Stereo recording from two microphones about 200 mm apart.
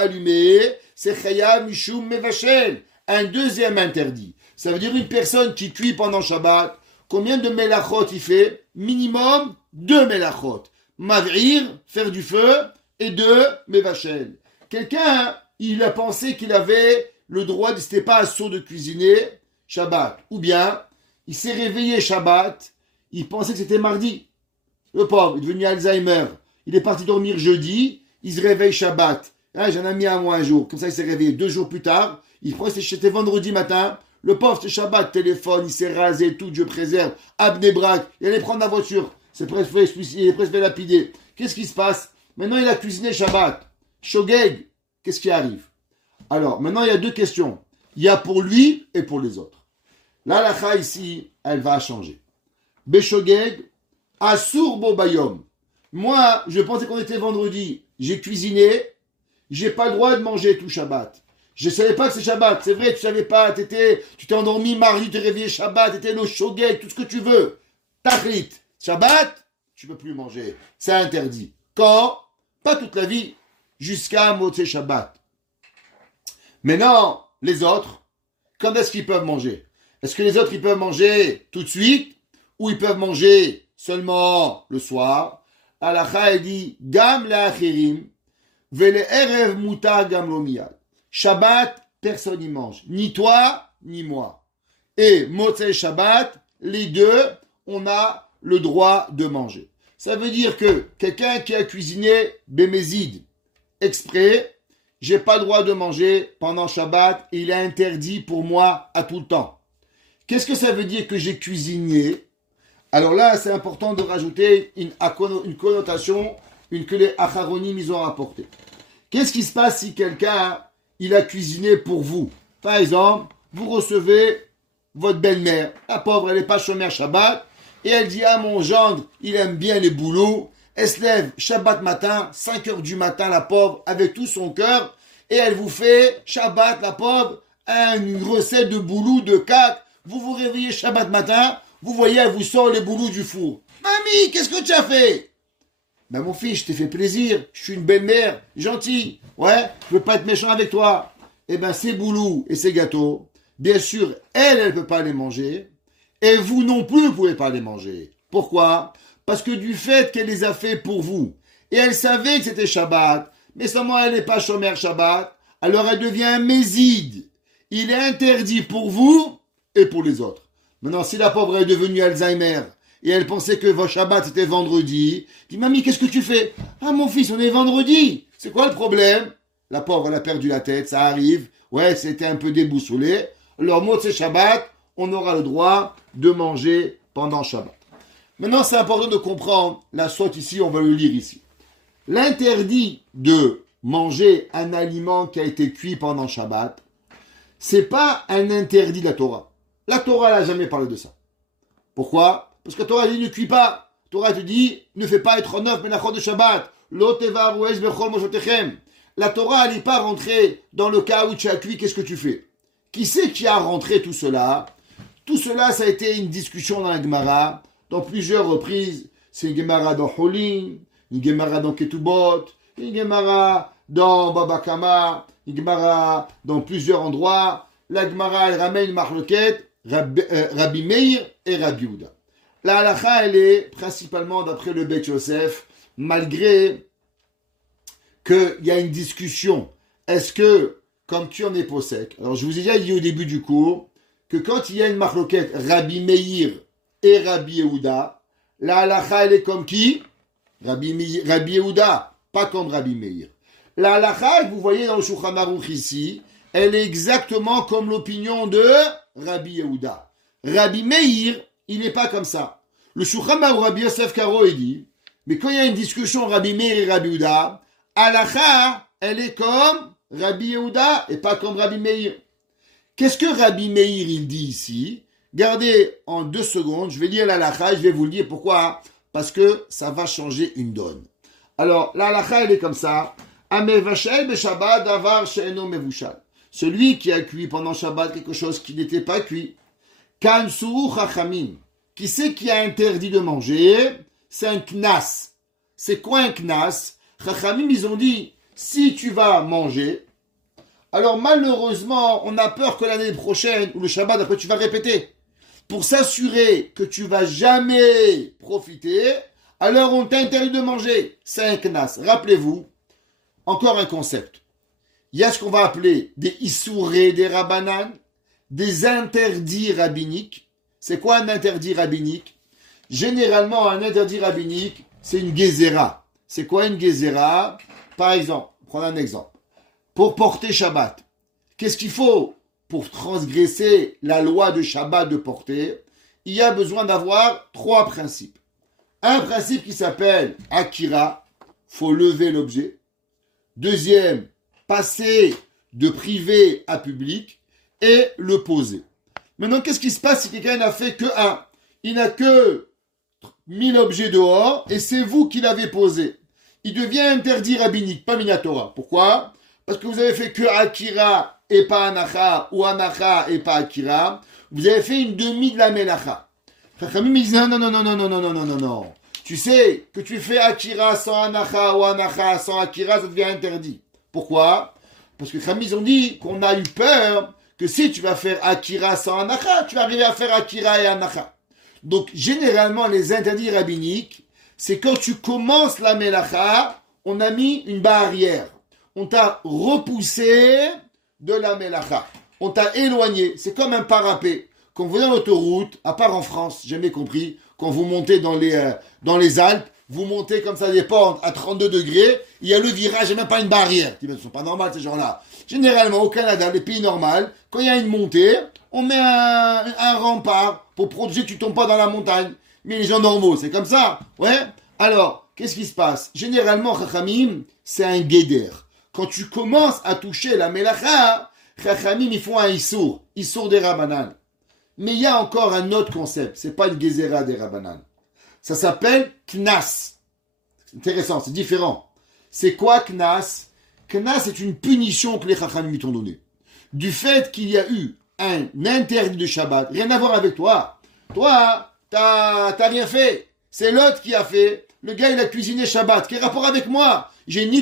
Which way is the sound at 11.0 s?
40° right (ahead or behind).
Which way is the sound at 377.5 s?
40° right (ahead or behind).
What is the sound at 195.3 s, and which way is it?
Speech, 35° right (ahead or behind).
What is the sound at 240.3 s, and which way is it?
Speech, 40° right (ahead or behind).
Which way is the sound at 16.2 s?
40° right (ahead or behind).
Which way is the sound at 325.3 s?
40° right (ahead or behind).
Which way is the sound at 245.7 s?
40° right (ahead or behind).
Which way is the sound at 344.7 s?
40° right (ahead or behind).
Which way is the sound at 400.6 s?
40° right (ahead or behind).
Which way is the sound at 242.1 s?
35° right (ahead or behind).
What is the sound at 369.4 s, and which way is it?
Speech, 40° right (ahead or behind).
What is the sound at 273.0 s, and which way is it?
Speech, 35° right (ahead or behind).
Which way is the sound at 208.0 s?
40° right (ahead or behind).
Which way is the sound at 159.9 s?
40° right (ahead or behind).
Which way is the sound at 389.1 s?
40° right (ahead or behind).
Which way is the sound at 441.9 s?
40° right (ahead or behind).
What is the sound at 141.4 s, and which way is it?
A man's voice, 40° right (ahead or behind).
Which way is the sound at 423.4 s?
40° right (ahead or behind).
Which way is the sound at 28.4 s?
40° right (ahead or behind).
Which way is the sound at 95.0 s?
40° right (ahead or behind).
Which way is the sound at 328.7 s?
40° right (ahead or behind).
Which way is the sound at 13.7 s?
40° right (ahead or behind).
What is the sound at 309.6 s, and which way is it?
Speech, 40° right (ahead or behind).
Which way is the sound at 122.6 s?
35° right (ahead or behind).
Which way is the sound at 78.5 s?
40° right (ahead or behind).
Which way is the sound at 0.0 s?
40° right (ahead or behind).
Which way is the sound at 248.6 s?
40° right (ahead or behind).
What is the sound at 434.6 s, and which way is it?
Speech, 35° right (ahead or behind).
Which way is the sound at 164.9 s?
40° right (ahead or behind).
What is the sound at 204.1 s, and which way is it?
Speech, 40° right (ahead or behind).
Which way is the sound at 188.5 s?
40° right (ahead or behind).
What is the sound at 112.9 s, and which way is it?
Speech, 45° right (ahead or behind).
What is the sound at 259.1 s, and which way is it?
Speech, 40° right (ahead or behind).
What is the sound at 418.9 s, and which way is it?
Speech, 40° right (ahead or behind).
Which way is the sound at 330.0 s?
40° right (ahead or behind).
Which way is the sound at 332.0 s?
40° right (ahead or behind).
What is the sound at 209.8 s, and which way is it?
Speech, 40° right (ahead or behind).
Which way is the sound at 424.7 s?
40° right (ahead or behind).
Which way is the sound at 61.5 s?
35° right (ahead or behind).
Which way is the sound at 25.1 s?
35° right (ahead or behind).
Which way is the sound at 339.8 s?
40° right (ahead or behind).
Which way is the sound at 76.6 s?
40° right (ahead or behind).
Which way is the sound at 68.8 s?
40° right (ahead or behind).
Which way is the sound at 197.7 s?
35° right (ahead or behind).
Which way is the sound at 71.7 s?
40° right (ahead or behind).